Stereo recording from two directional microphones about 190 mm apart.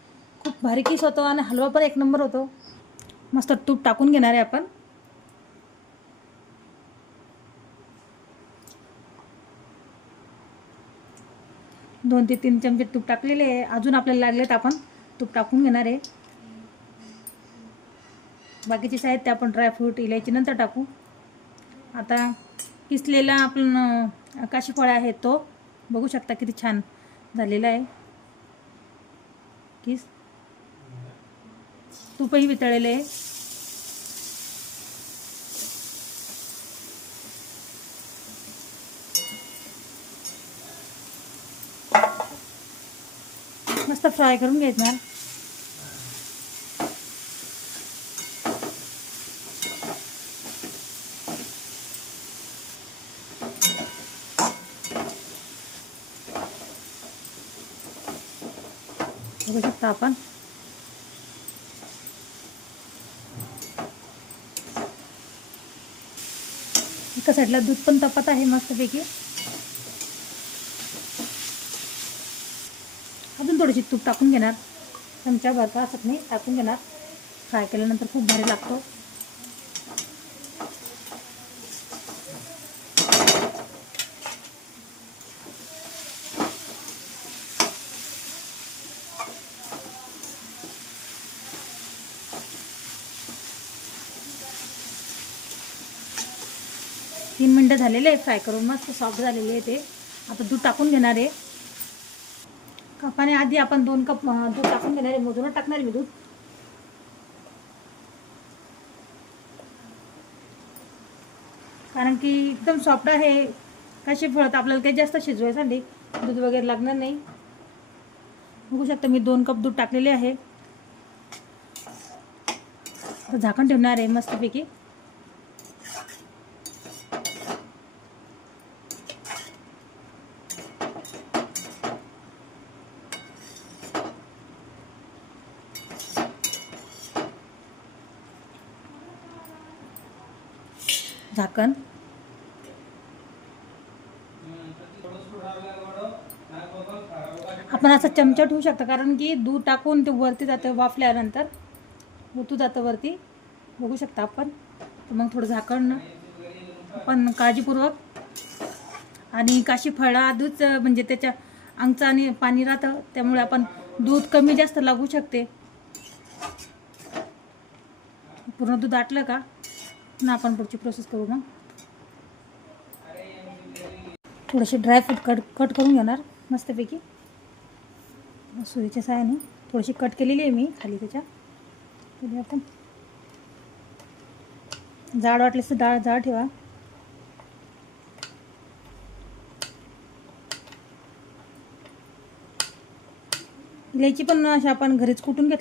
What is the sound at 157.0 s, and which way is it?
Speech, 65° left (ahead or behind).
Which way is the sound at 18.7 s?
55° left (ahead or behind).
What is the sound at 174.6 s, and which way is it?
A woman's voice, 25° left (ahead or behind).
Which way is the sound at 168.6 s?
65° left (ahead or behind).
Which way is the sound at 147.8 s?
60° left (ahead or behind).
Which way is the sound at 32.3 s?
65° left (ahead or behind).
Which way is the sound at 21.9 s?
50° left (ahead or behind).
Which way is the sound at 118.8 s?
45° left (ahead or behind).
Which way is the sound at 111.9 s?
70° left (ahead or behind).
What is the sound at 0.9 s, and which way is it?
Speech, 25° left (ahead or behind).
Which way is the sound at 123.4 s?
60° left (ahead or behind).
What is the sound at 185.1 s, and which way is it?
A woman's voice, 35° left (ahead or behind).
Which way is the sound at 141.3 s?
40° left (ahead or behind).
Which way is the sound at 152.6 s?
60° left (ahead or behind).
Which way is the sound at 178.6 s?
40° left (ahead or behind).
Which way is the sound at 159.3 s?
60° left (ahead or behind).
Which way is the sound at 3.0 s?
40° left (ahead or behind).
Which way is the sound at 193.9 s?
40° left (ahead or behind).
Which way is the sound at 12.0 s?
50° left (ahead or behind).